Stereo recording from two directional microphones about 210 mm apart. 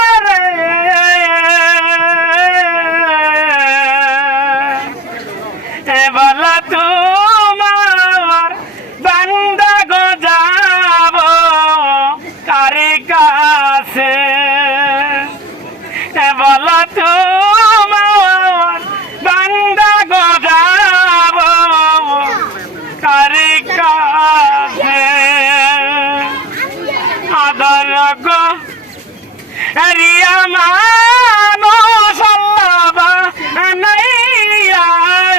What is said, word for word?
বলা তোমার বান্দা গো যাব কারে কাছে বলা তোমার বান্দা গো যাব কারে কাছে আদর গো রিয়া মানুষ আল্লাহ বানাইয়া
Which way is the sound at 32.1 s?
30° left (ahead or behind).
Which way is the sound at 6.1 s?
5° right (ahead or behind).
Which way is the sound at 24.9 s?
5° right (ahead or behind).